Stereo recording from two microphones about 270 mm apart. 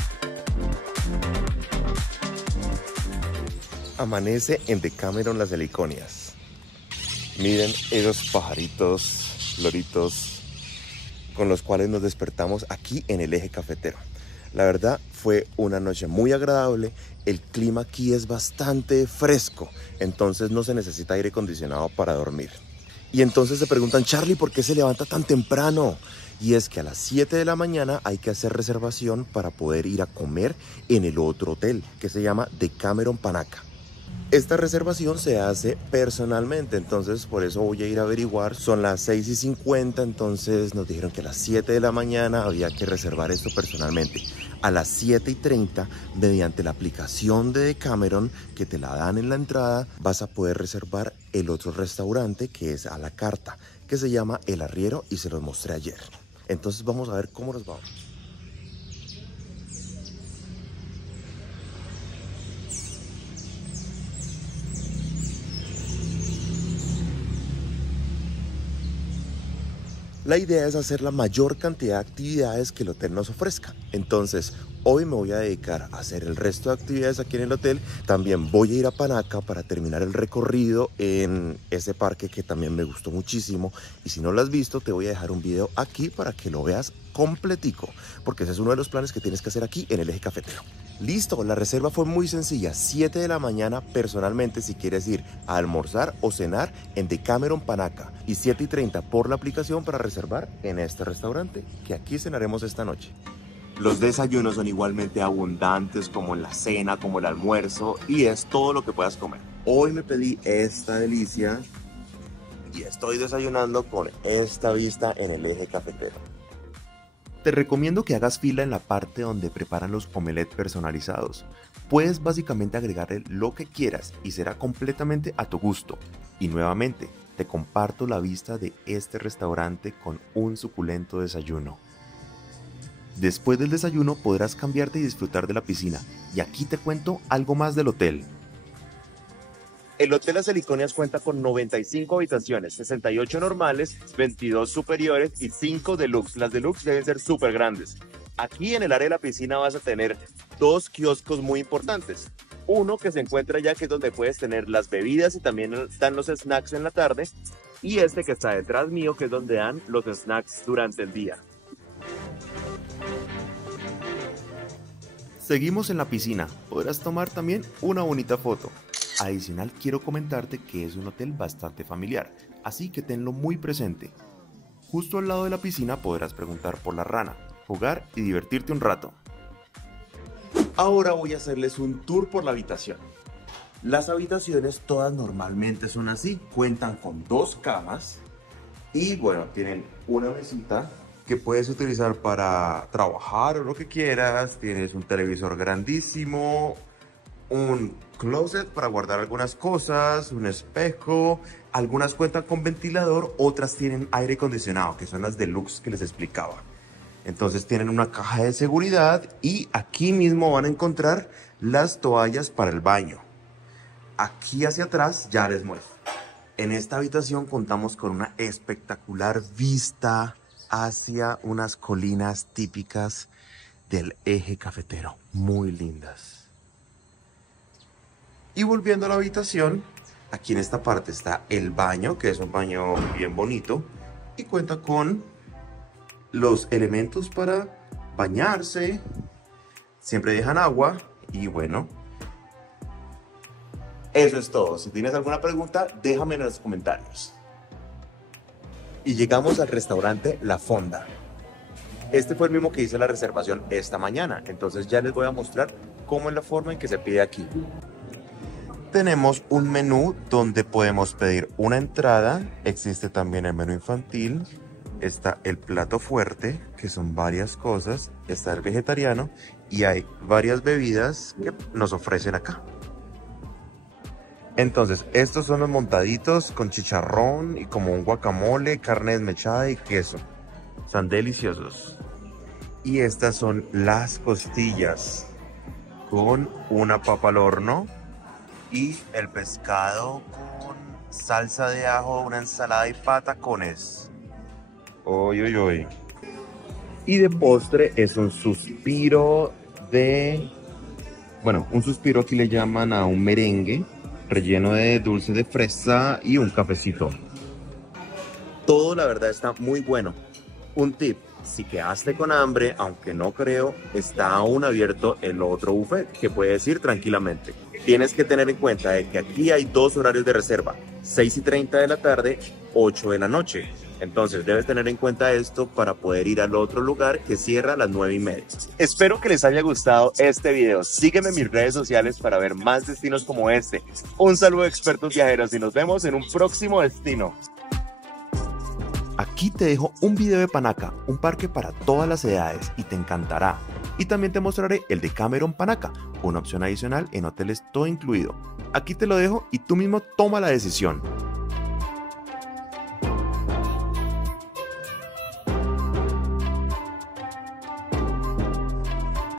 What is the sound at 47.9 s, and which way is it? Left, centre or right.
Speech, centre.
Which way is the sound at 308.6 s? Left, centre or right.
Centre.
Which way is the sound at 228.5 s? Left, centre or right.
Centre.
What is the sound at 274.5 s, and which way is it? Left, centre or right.
A man's voice, centre.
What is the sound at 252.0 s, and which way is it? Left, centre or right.
A man's voice, centre.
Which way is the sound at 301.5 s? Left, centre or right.
Centre.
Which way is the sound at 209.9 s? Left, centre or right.
Centre.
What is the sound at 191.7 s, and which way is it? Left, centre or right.
A man's voice, centre.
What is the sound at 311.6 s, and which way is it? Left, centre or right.
Speech, centre.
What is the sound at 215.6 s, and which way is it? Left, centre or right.
Music, centre.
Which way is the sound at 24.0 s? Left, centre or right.
Centre.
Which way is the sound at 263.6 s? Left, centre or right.
Centre.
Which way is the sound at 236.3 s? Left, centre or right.
Centre.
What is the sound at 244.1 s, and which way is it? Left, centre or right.
A man's voice, centre.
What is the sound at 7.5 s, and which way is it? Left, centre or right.
Speech, centre.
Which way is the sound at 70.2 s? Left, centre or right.
Centre.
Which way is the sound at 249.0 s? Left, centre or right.
Centre.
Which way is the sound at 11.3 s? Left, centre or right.
Centre.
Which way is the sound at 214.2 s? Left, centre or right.
Centre.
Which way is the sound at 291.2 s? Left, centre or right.
Centre.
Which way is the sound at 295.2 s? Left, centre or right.
Centre.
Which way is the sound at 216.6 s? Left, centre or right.
Centre.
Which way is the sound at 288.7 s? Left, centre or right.
Centre.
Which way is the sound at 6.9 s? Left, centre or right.
Centre.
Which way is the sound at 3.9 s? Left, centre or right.
Centre.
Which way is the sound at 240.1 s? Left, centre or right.
Centre.